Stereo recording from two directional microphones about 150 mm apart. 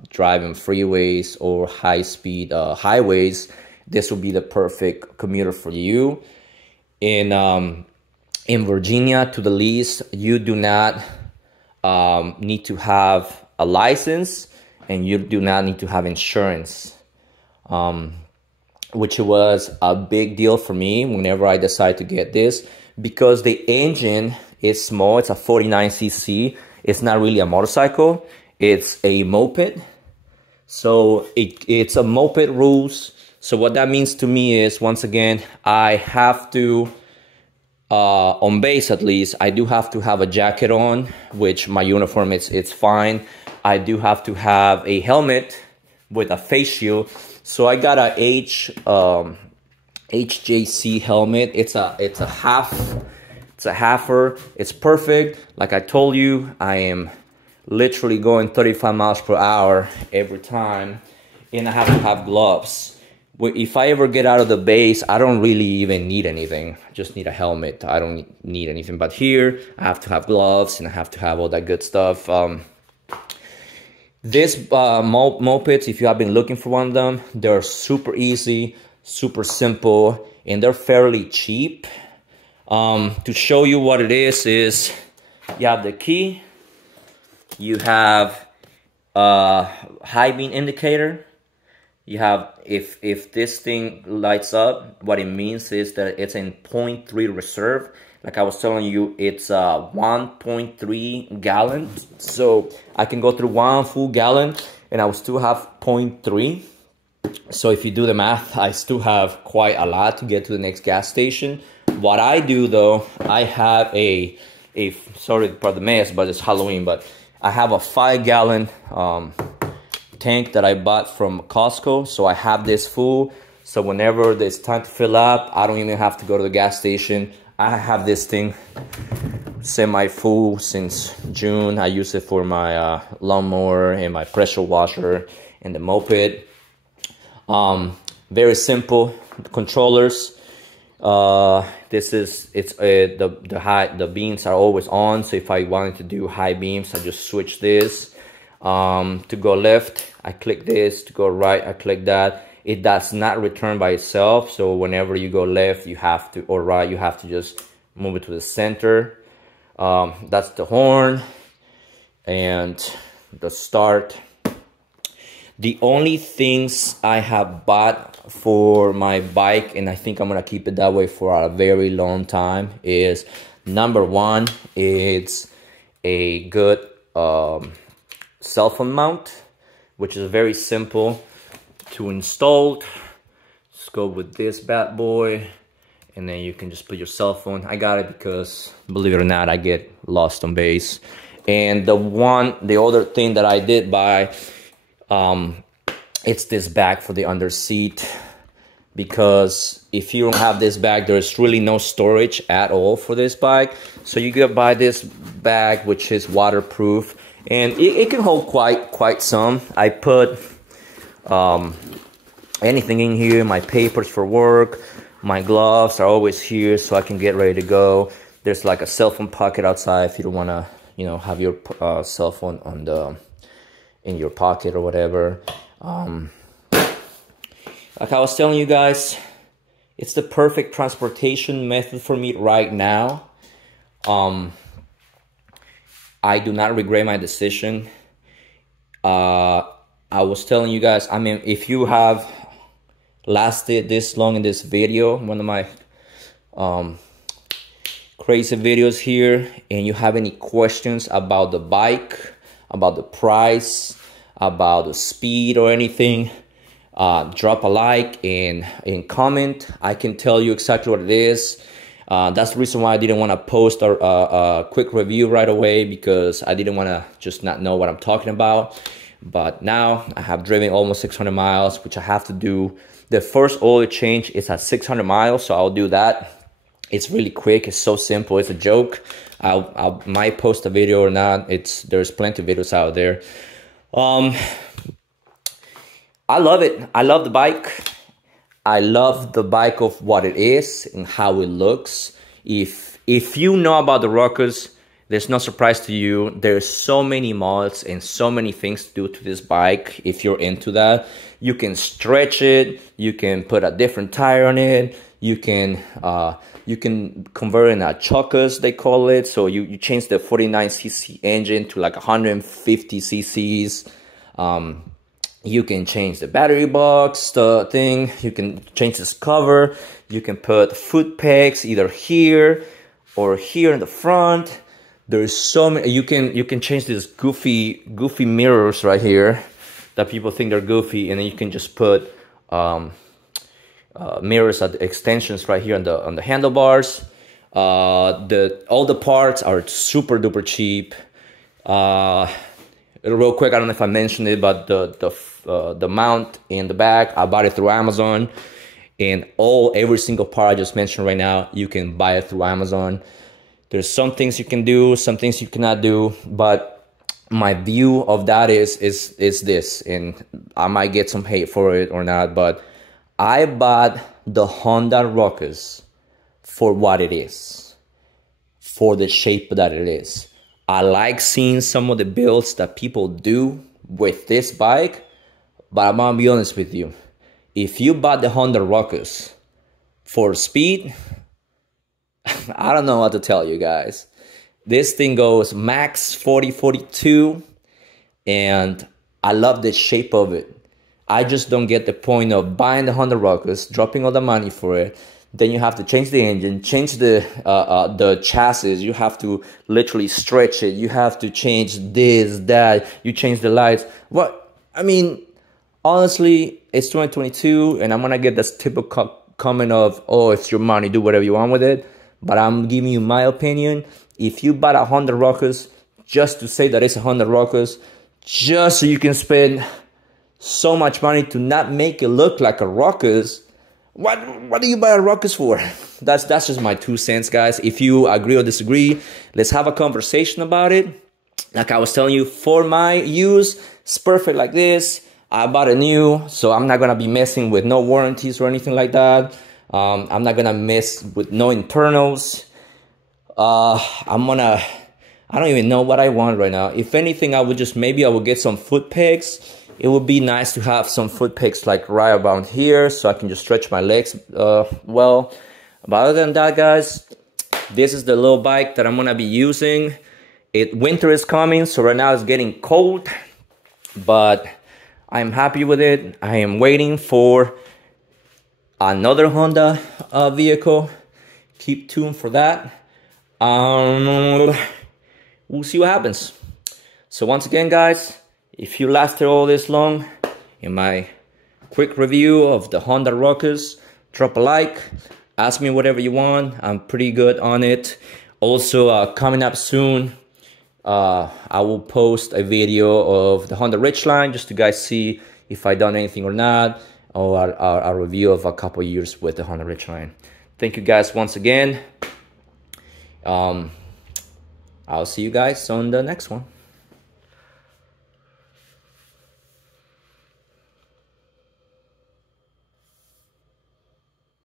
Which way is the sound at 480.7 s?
60° right (ahead or behind).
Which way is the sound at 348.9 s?
55° right (ahead or behind).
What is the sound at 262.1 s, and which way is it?
Speech, 45° right (ahead or behind).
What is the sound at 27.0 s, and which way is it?
Speech, 30° right (ahead or behind).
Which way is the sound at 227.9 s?
45° right (ahead or behind).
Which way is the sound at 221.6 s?
20° right (ahead or behind).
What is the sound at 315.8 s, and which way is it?
Speech, 20° right (ahead or behind).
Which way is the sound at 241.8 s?
15° right (ahead or behind).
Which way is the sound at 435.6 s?
25° right (ahead or behind).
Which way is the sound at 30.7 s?
25° right (ahead or behind).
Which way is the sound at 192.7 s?
30° right (ahead or behind).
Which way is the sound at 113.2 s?
60° right (ahead or behind).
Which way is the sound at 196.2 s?
20° right (ahead or behind).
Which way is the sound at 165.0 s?
50° right (ahead or behind).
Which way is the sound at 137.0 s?
30° right (ahead or behind).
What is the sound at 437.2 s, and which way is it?
Speech, 10° right (ahead or behind).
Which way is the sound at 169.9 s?
30° right (ahead or behind).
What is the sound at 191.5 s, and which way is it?
Speech, 45° left (ahead or behind).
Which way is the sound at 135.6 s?
20° right (ahead or behind).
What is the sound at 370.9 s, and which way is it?
Speech, 70° right (ahead or behind).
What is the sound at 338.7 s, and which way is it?
Speech, 35° right (ahead or behind).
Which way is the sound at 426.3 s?
35° right (ahead or behind).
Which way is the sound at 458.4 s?
85° right.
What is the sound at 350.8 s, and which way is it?
Speech, 35° right (ahead or behind).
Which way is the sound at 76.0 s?
20° right (ahead or behind).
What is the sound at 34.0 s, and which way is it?
Speech, 30° right (ahead or behind).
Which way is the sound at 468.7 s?
20° right (ahead or behind).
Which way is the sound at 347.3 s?
35° right (ahead or behind).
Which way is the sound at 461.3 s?
5° right (ahead or behind).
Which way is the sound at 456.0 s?
30° right (ahead or behind).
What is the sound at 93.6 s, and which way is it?
Speech, 10° right (ahead or behind).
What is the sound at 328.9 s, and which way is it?
Speech, 20° right (ahead or behind).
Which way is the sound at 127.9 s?
25° right (ahead or behind).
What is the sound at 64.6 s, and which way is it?
Speech, 15° right (ahead or behind).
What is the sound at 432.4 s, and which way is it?
Speech, 30° right (ahead or behind).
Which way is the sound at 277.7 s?
5° right (ahead or behind).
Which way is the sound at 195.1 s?
45° right (ahead or behind).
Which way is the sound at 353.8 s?
55° right (ahead or behind).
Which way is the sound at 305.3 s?
25° right (ahead or behind).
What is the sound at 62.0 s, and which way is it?
Speech, 40° right (ahead or behind).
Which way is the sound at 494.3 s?
Centre (ahead or behind).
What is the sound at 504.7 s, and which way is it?
Speech, 35° right (ahead or behind).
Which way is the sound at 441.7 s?
10° right (ahead or behind).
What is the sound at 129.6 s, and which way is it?
Speech, 20° right (ahead or behind).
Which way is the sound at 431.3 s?
60° right (ahead or behind).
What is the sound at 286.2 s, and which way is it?
Speech, 20° right (ahead or behind).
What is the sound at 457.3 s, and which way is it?
Speech, 30° right (ahead or behind).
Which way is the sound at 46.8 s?
20° right (ahead or behind).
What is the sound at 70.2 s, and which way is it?
Speech, 60° right (ahead or behind).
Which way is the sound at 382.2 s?
40° right (ahead or behind).